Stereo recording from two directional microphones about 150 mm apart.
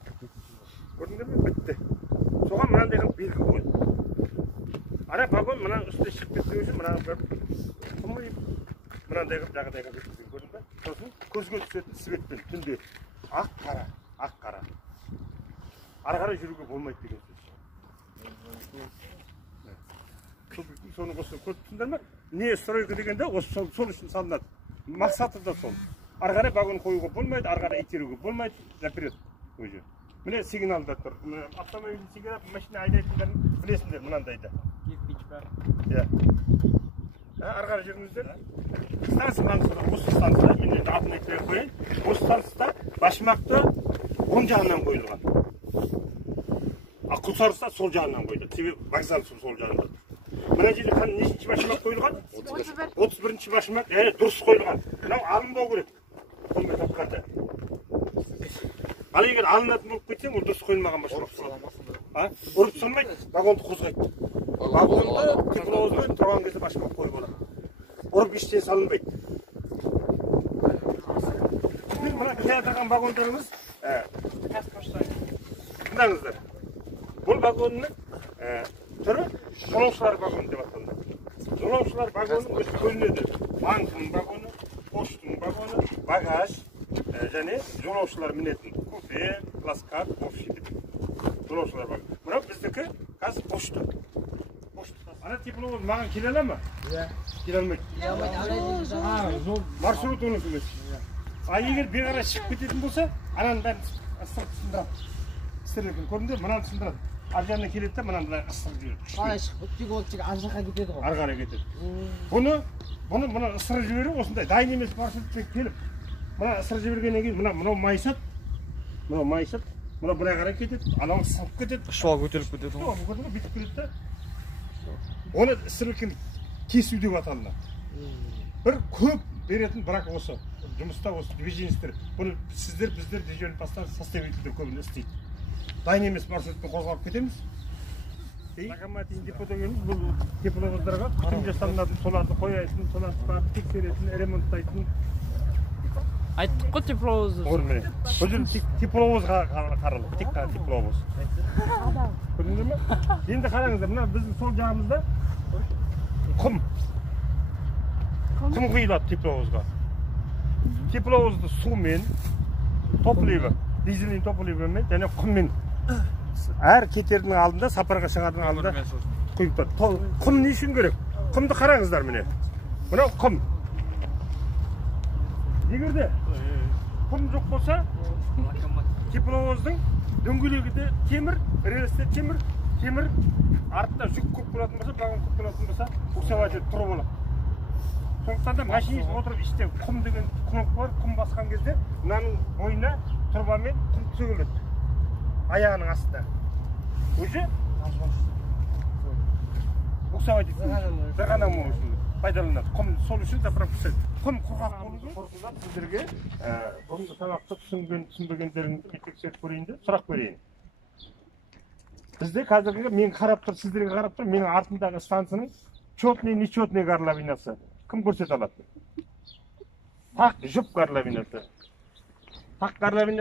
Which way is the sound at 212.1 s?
25° right (ahead or behind).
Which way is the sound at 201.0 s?
15° left (ahead or behind).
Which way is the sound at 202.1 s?
10° left (ahead or behind).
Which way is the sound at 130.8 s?
20° left (ahead or behind).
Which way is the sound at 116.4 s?
25° left (ahead or behind).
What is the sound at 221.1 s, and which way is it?
Speech, 10° left (ahead or behind).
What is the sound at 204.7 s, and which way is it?
Speech, 10° right (ahead or behind).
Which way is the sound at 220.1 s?
10° right (ahead or behind).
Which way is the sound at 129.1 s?
25° left (ahead or behind).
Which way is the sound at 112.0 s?
10° left (ahead or behind).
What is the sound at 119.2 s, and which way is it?
Speech, 5° left (ahead or behind).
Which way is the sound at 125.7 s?
25° left (ahead or behind).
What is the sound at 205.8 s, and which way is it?
Speech, 30° right (ahead or behind).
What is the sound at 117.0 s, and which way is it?
Speech, 15° left (ahead or behind).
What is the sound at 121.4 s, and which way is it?
Speech, 20° left (ahead or behind).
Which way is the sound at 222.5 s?
5° left (ahead or behind).